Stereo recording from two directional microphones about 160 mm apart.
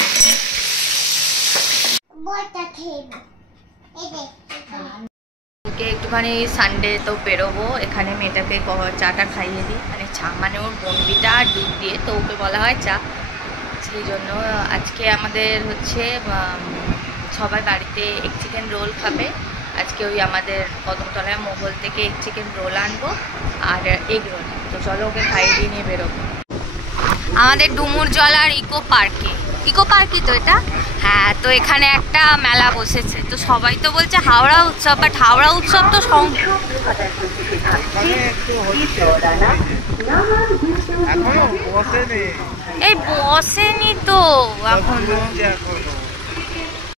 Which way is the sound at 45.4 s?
90° right.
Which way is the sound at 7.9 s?
15° right (ahead or behind).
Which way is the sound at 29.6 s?
20° right (ahead or behind).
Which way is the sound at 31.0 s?
5° left (ahead or behind).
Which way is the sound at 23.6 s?
Centre (ahead or behind).